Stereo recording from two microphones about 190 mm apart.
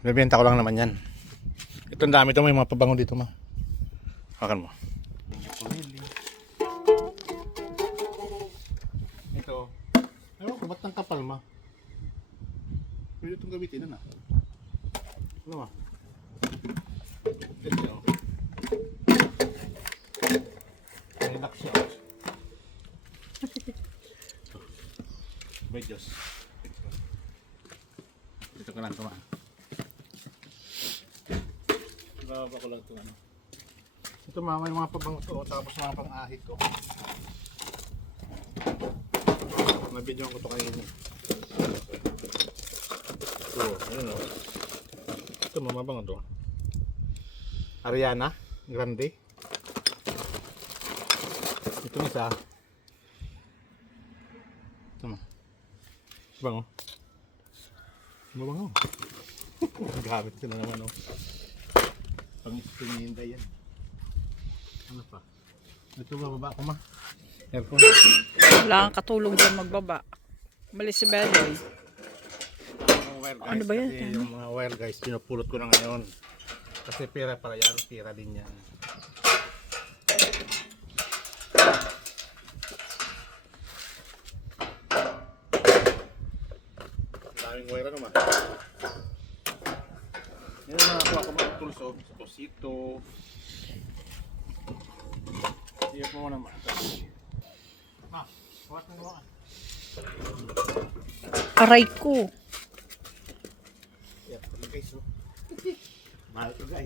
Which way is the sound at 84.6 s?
5° left (ahead or behind).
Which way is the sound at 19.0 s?
50° left (ahead or behind).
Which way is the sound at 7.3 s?
Centre (ahead or behind).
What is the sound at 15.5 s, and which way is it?
Speech, 15° left (ahead or behind).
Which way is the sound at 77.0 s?
Centre (ahead or behind).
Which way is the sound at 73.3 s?
Centre (ahead or behind).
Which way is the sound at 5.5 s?
10° left (ahead or behind).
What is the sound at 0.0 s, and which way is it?
A man's voice, 15° left (ahead or behind).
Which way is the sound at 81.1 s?
5° left (ahead or behind).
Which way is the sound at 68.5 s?
5° left (ahead or behind).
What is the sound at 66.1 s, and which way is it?
Speech, 15° right (ahead or behind).